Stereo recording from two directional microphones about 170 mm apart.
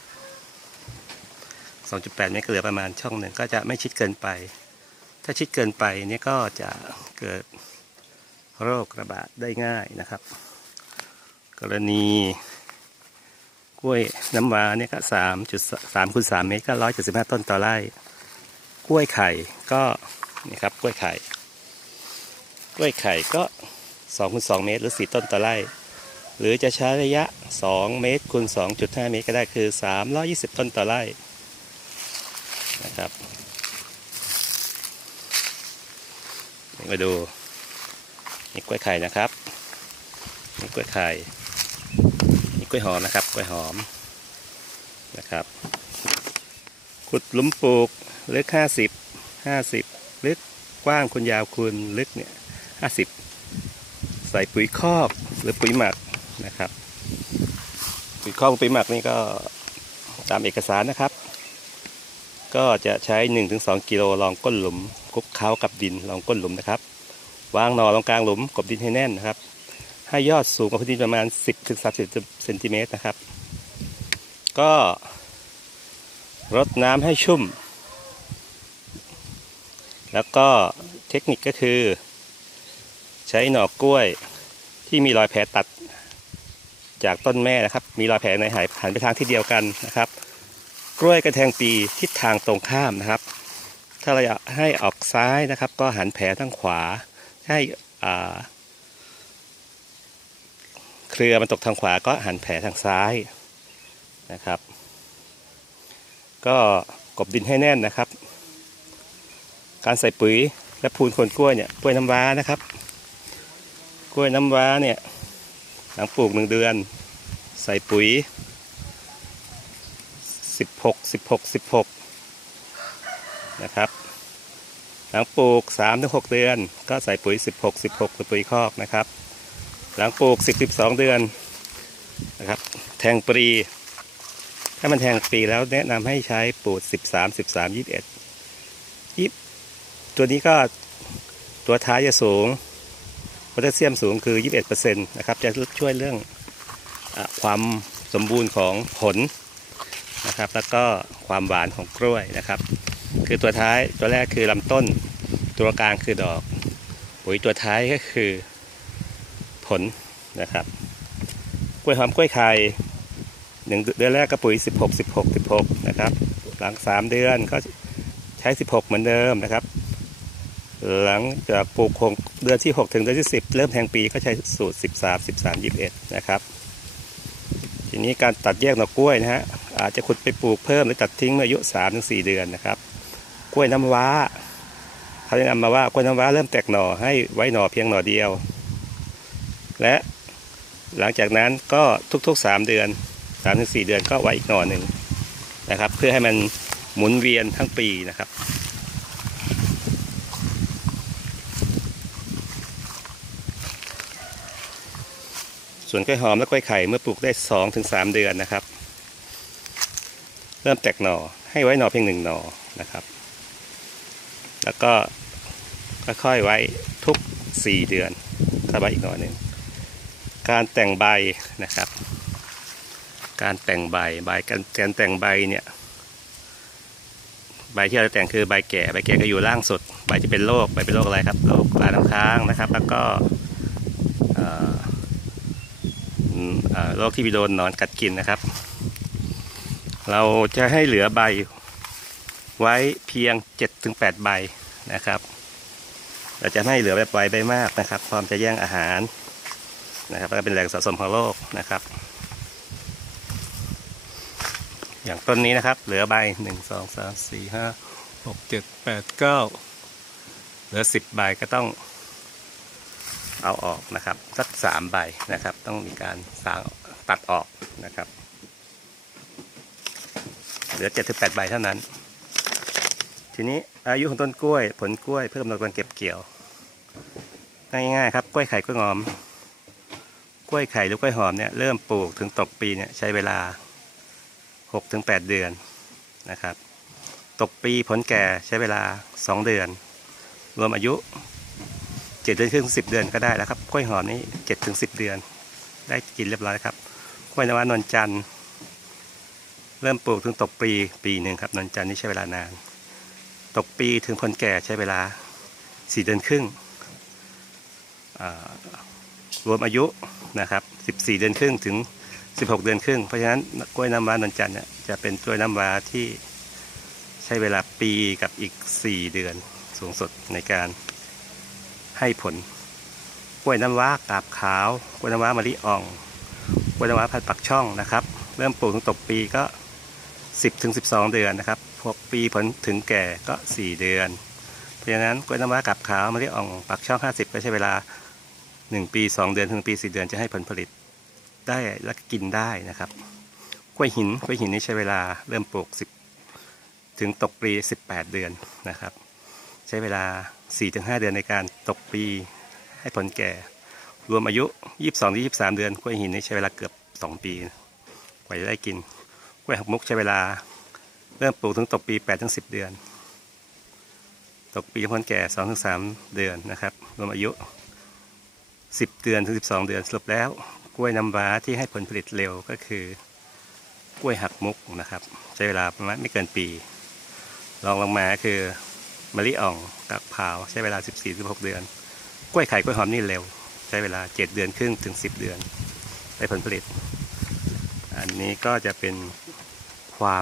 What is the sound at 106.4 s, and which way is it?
Speech, 10° left (ahead or behind).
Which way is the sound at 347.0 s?
5° left (ahead or behind).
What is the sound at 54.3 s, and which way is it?
Speech, 10° left (ahead or behind).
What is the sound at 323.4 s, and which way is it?
Speech, 10° left (ahead or behind).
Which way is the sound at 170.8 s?
10° left (ahead or behind).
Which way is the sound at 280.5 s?
5° left (ahead or behind).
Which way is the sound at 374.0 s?
5° left (ahead or behind).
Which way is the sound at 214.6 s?
5° left (ahead or behind).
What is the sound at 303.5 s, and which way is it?
Speech, 5° left (ahead or behind).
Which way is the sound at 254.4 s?
Centre (ahead or behind).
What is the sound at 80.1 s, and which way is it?
Speech, 5° left (ahead or behind).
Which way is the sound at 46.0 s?
35° left (ahead or behind).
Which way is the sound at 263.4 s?
10° left (ahead or behind).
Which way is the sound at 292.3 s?
5° left (ahead or behind).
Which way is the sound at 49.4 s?
5° left (ahead or behind).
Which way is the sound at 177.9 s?
10° left (ahead or behind).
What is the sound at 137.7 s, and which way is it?
Speech, 10° left (ahead or behind).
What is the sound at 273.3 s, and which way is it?
Speech, 10° left (ahead or behind).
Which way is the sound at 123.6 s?
5° left (ahead or behind).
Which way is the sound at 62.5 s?
5° left (ahead or behind).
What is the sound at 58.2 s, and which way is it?
Speech, 5° left (ahead or behind).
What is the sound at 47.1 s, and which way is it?
Speech, 10° left (ahead or behind).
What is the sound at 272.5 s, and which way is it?
Crumpling, 25° left (ahead or behind).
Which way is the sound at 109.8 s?
10° left (ahead or behind).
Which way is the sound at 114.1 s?
10° left (ahead or behind).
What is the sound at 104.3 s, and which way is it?
Speech, 10° left (ahead or behind).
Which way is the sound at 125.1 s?
10° left (ahead or behind).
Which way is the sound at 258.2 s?
5° left (ahead or behind).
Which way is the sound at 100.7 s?
Centre (ahead or behind).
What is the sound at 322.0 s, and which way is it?
Speech, 5° left (ahead or behind).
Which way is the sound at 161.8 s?
10° left (ahead or behind).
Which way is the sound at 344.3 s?
5° left (ahead or behind).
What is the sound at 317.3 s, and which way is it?
Speech, 5° left (ahead or behind).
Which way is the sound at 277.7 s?
10° left (ahead or behind).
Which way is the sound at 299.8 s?
5° left (ahead or behind).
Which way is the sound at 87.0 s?
10° left (ahead or behind).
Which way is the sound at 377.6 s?
5° left (ahead or behind).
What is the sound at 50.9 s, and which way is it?
Speech, 5° left (ahead or behind).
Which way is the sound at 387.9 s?
10° left (ahead or behind).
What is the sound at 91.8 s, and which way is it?
Speech, 5° left (ahead or behind).